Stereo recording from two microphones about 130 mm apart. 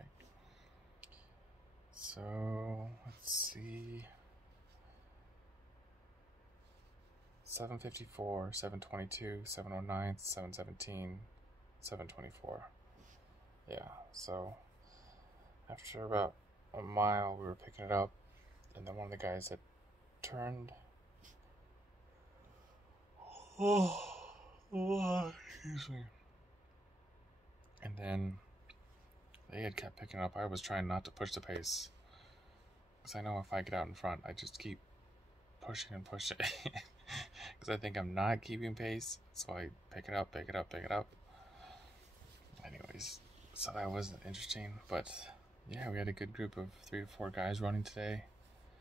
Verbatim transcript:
So let's see. seven fifty-four, seven twenty-two, seven oh nine, seven seventeen, seven twenty-four. Yeah, so after about a mile we were picking it up, and then one of the guys had turned. Oh, oh excuse me. And then they had kept picking up. I was trying not to push the pace, because I know if I get out in front, I just keep pushing and pushing. Because I think I'm not keeping pace, so I pick it up, pick it up, pick it up. Anyways, so that wasn't interesting, but yeah, we had a good group of three to four guys running today.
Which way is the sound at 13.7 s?
25° right (ahead or behind).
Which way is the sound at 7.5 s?
20° right (ahead or behind).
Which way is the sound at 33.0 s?
Centre (ahead or behind).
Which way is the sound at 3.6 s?
10° right (ahead or behind).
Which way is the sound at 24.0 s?
Centre (ahead or behind).